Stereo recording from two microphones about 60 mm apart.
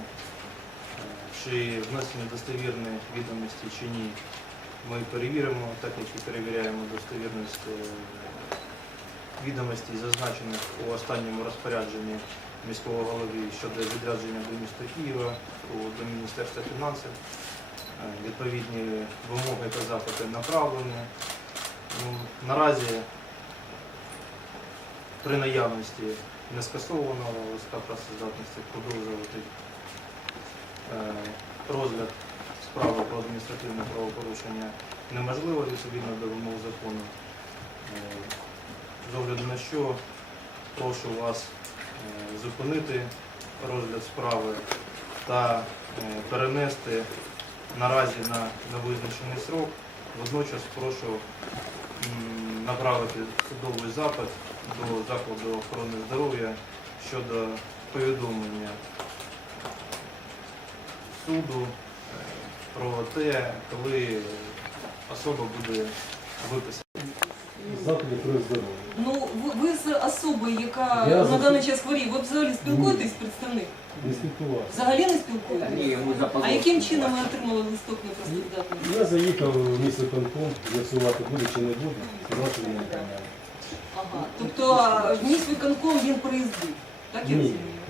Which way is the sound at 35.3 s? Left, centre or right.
Centre.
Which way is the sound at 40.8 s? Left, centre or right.
Centre.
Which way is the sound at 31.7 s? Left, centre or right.
Centre.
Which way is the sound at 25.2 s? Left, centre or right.
Centre.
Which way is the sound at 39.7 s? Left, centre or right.
Centre.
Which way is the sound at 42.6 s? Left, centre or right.
Centre.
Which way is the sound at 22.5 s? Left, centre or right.
Centre.